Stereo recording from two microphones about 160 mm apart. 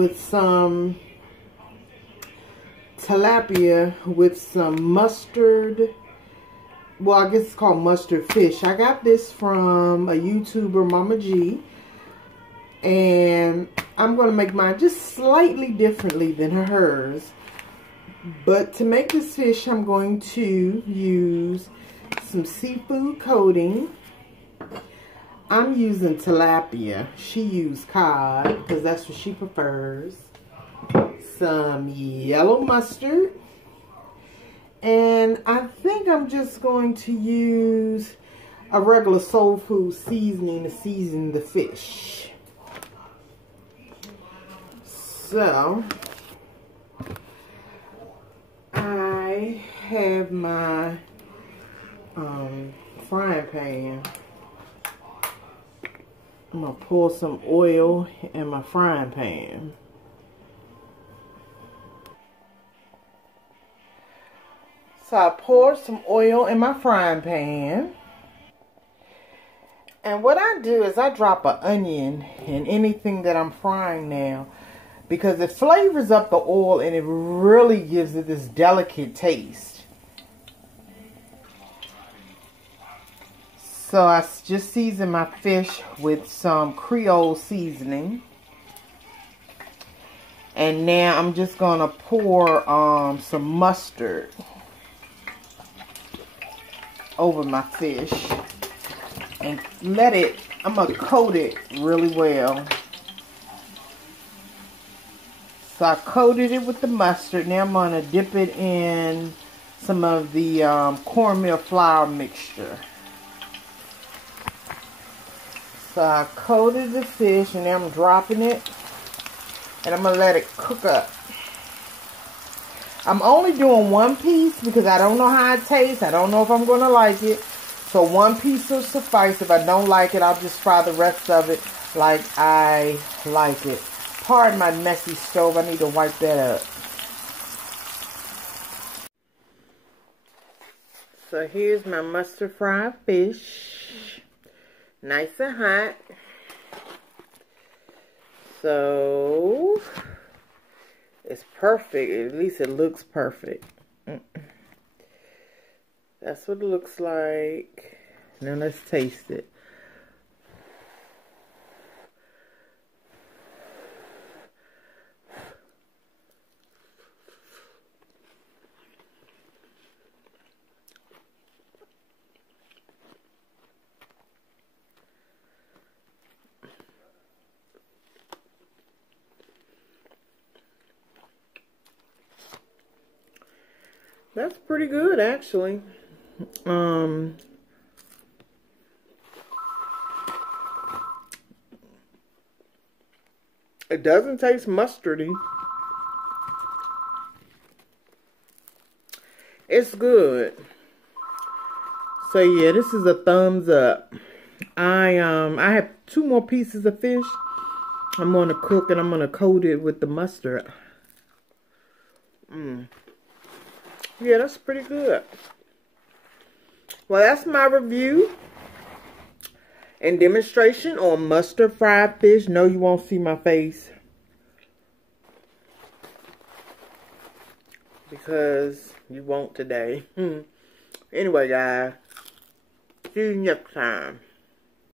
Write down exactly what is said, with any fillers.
with some tilapia with some mustard. Well, I guess it's called mustard fish. I got this from a YouTuber, Mama G. And I'm going to make mine just slightly differently than hers. But to make this fish, I'm going to use some seafood coating. I'm using tilapia. She used cod because that's what she prefers. Some yellow mustard. And I think I'm just going to use a regular soul food seasoning to season the fish. So, I have my um, frying pan. I'm going to pour some oil in my frying pan. So I poured some oil in my frying pan. And what I do is I drop an onion in anything that I'm frying now, because it flavors up the oil and it really gives it this delicate taste. So I just seasoned my fish with some Creole seasoning. And now I'm just going to pour um, some mustard over my fish. And let it, I'm going to coat it really well. So I coated it with the mustard. Now I'm going to dip it in some of the um, cornmeal flour mixture. So I coated the fish and now I'm dropping it. And I'm going to let it cook up. I'm only doing one piece because I don't know how it tastes. I don't know if I'm going to like it. So one piece will suffice. If I don't like it, I'll just fry the rest of it like I like it. Pardon my messy stove. I need to wipe that up. So here's my mustard fried fish. Nice and hot. So it's perfect. At least it looks perfect. Mm-mm. That's what it looks like. Now let's taste it. That's pretty good, actually. Um, it doesn't taste mustardy. It's good. So yeah, this is a thumbs up. I um I have two more pieces of fish. I'm gonna cook and I'm gonna coat it with the mustard. Mmm. Yeah, that's pretty good. Well, that's my review and demonstration on mustard fried fish. No, you won't see my face because you won't today. Hmm. Anyway, guys, see you next time.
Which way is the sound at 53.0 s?
50° left (ahead or behind).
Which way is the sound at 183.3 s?
10° right (ahead or behind).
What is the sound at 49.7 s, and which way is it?
Speech, 35° left (ahead or behind).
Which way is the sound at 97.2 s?
5° right (ahead or behind).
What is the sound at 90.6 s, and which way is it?
Speech, 10° right (ahead or behind).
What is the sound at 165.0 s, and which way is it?
Wheeze, 10° right (ahead or behind).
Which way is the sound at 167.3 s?
10° right (ahead or behind).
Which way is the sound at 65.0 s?
Centre (ahead or behind).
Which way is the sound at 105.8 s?
5° right (ahead or behind).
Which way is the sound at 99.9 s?
20° right (ahead or behind).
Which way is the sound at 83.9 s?
5° right (ahead or behind).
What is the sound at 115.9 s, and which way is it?
Speech, 30° right (ahead or behind).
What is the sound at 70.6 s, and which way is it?
Speech, 10° right (ahead or behind).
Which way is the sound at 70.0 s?
10° right (ahead or behind).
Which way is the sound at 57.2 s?
40° left (ahead or behind).